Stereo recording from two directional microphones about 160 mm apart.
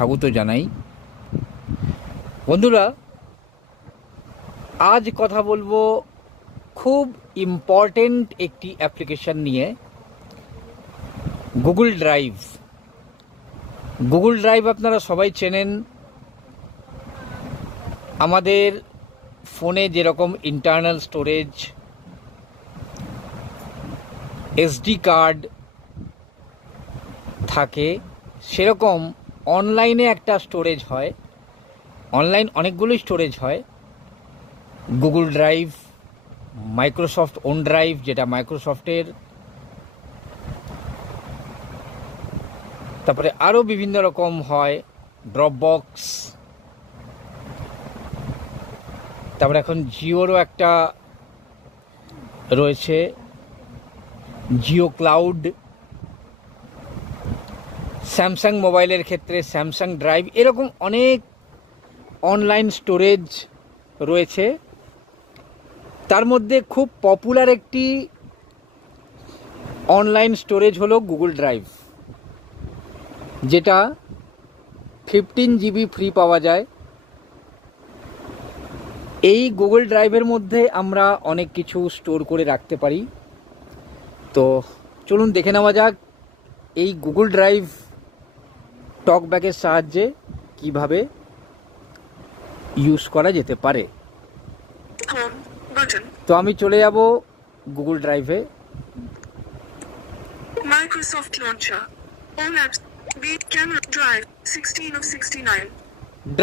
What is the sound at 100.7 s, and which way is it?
A woman's voice, 90° left.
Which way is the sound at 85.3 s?
35° left (ahead or behind).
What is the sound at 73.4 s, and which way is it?
Speech, 30° left (ahead or behind).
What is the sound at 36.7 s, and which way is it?
Speech, 45° left (ahead or behind).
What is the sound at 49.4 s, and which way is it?
Speech, 45° left (ahead or behind).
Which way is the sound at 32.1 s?
45° left (ahead or behind).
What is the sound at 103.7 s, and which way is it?
A woman's voice, 70° left (ahead or behind).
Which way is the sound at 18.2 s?
45° left (ahead or behind).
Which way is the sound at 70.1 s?
40° left (ahead or behind).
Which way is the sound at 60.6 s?
35° left (ahead or behind).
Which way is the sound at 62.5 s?
40° left (ahead or behind).